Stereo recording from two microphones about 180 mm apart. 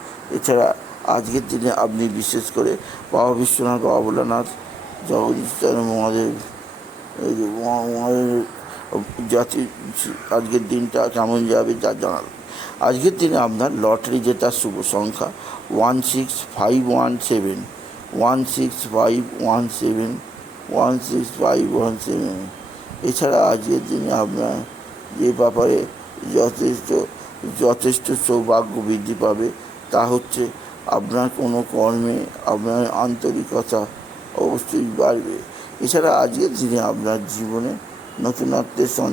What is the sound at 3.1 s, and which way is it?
A man's voice, centre (ahead or behind).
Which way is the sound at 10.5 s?
25° left (ahead or behind).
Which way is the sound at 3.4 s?
25° left (ahead or behind).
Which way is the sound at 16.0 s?
30° left (ahead or behind).